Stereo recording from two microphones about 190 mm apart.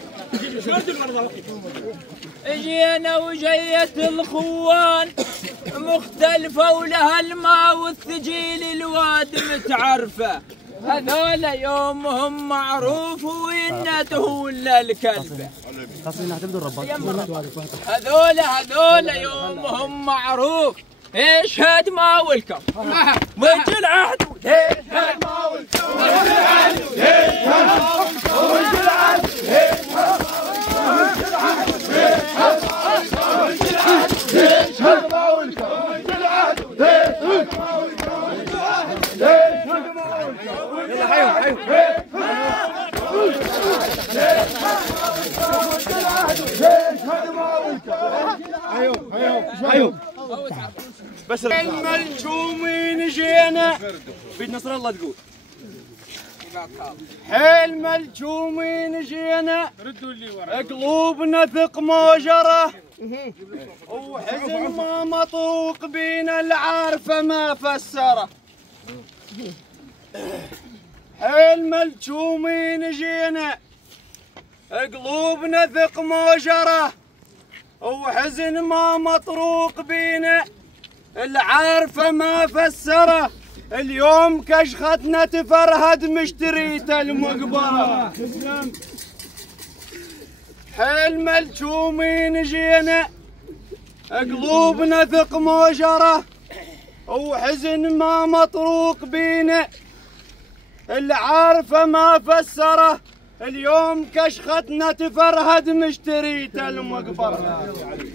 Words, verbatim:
جينا وجيت الخوان مختلفة ولها الماء والثجيل الواد متعرفة، هذول يومهم معروف وينته ولا الكلبة. هذول هذول يومهم معروف. ايش هاد ما والكف وجه العهد ايش هاد ما والكف وجه العهد ايش هاد ما والكف وجه العهد ايش هاد وجه العهد ايش هاد وجه العهد ايش هاد ما والكف وجه العهد ايش هاد ما والكف وجه العهد ايش هاد ما والكف يلا حيو حيو وجه العهد ايش هاد ما والكف حيو حيو حيو بس الملجومين جينا بيد نصر الله تقول حيل ملجومين جينا قلوبنا ثق موجره وحزن ما مطوق بينا العارفه ما فسره. حيل ملجومين جينا قلوبنا ثق موجره وحزن ما مطروق بينا العارفة ما فسره. اليوم كشختنا تفرهد مشتريته المقبرة. حيل ملجومين جينا قلوبنا ثق موجره وحزن ما مطروق بينا العارفة ما فسره. اليوم كشختنا تفرهد مشتريته المقبرة.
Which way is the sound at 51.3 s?
Centre (ahead or behind).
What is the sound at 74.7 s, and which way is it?
A man's voice, 5° left (ahead or behind).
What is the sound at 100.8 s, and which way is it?
A man's voice, centre (ahead or behind).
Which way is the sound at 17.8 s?
Centre (ahead or behind).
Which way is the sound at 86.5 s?
5° left (ahead or behind).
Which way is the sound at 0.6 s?
80° left.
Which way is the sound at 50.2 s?
25° left (ahead or behind).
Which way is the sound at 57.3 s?
5° left (ahead or behind).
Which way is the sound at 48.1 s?
15° left (ahead or behind).